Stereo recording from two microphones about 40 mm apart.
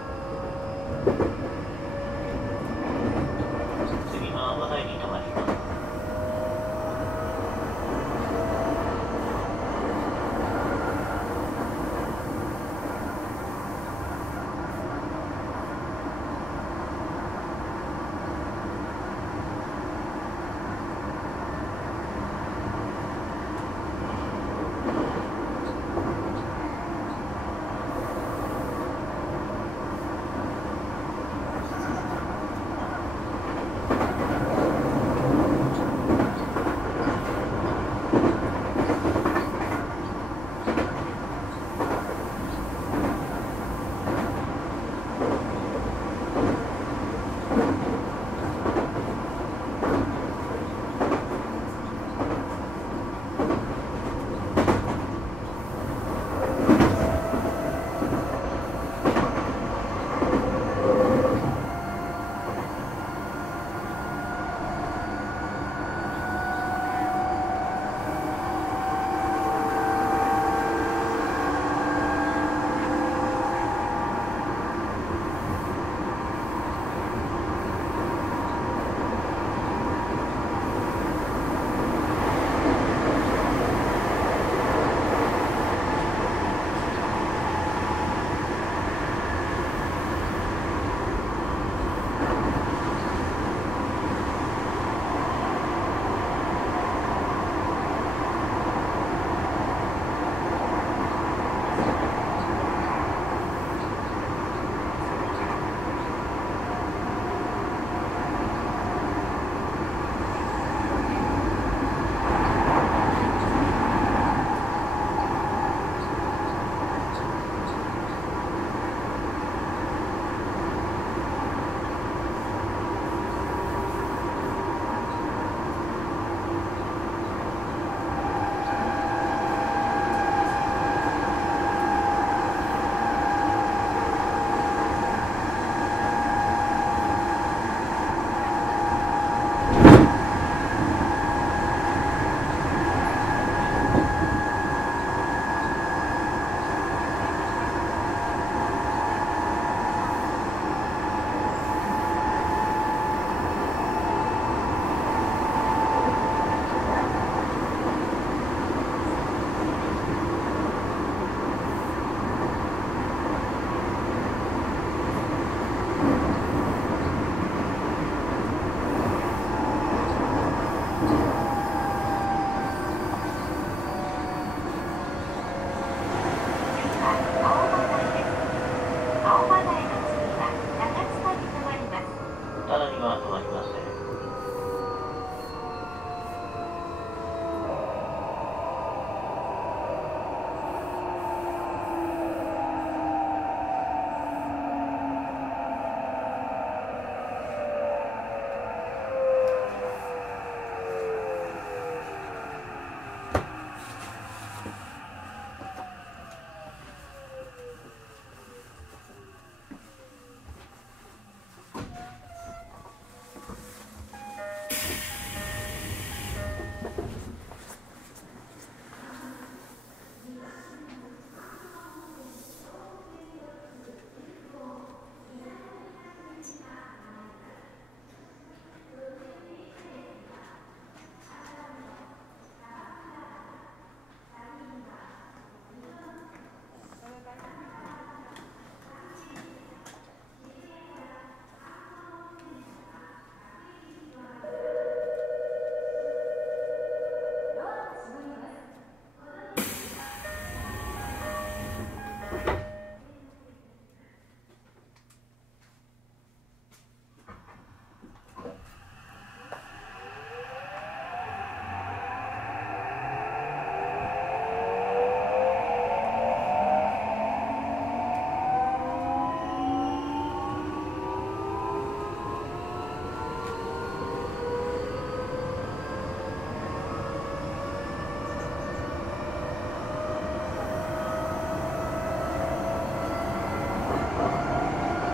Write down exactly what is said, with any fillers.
次のアームハイに止まります。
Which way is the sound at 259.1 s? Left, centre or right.
Centre.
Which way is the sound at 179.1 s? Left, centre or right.
Centre.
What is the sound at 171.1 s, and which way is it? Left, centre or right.
Train, centre.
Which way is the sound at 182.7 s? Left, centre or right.
Centre.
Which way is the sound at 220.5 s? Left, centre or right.
Centre.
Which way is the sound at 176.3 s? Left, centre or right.
Centre.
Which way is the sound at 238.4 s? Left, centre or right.
Centre.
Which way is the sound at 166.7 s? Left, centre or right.
Centre.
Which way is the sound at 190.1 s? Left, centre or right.
Centre.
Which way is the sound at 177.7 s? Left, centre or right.
Centre.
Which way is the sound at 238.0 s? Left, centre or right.
Centre.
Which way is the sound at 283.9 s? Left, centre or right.
Centre.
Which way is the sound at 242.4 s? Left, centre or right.
Centre.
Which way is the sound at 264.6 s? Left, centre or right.
Centre.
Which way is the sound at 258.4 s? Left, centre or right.
Left.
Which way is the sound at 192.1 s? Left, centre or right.
Centre.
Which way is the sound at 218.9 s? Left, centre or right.
Centre.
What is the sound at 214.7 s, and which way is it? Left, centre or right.
Train, left.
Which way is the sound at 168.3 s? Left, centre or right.
Centre.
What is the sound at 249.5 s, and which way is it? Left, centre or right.
Music, left.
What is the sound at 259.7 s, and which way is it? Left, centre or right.
Civil defense siren, centre.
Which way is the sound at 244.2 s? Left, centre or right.
Centre.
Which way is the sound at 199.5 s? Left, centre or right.
Centre.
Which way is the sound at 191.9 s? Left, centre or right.
Left.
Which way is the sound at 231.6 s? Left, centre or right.
Centre.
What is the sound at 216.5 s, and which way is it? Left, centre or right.
Train, centre.